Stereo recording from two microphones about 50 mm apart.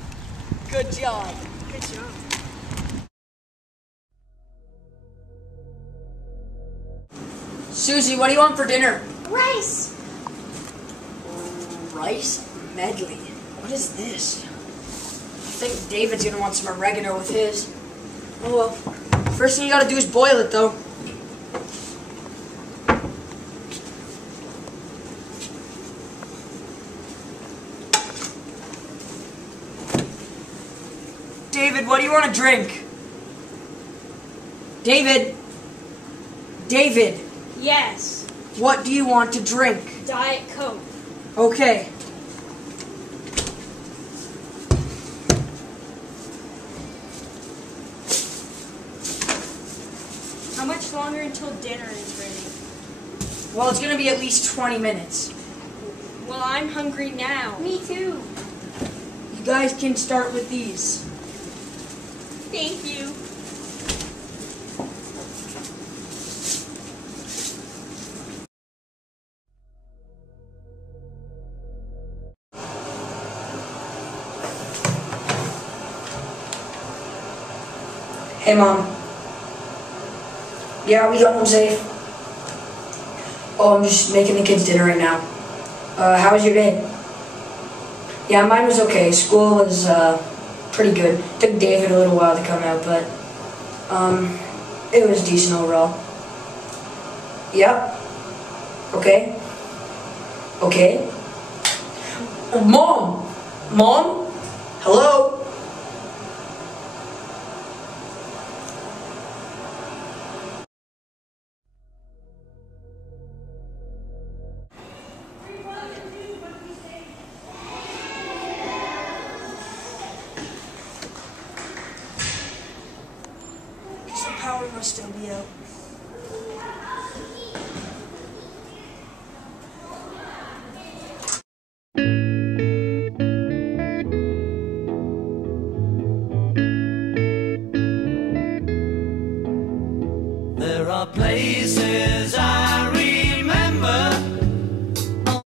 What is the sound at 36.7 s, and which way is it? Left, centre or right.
Speech, centre.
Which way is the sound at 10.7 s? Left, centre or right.
Centre.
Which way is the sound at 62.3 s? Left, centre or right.
Centre.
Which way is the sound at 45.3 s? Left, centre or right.
Centre.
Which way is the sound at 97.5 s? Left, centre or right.
Centre.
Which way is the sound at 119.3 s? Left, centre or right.
Centre.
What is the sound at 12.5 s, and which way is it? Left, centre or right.
Speech, centre.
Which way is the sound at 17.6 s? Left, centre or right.
Left.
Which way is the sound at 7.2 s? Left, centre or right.
Centre.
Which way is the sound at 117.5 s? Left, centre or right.
Right.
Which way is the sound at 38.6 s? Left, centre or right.
Centre.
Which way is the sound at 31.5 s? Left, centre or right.
Centre.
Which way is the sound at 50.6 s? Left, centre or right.
Centre.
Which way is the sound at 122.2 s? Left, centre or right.
Right.